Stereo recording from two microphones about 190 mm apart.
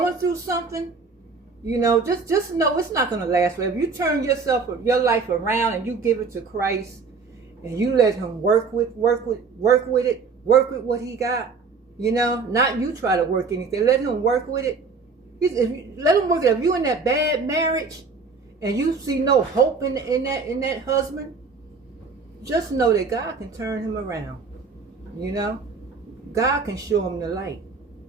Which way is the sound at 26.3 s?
15° right (ahead or behind).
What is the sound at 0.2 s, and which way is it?
A woman's voice, 15° right (ahead or behind).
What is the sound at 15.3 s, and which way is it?
A woman's voice, 15° right (ahead or behind).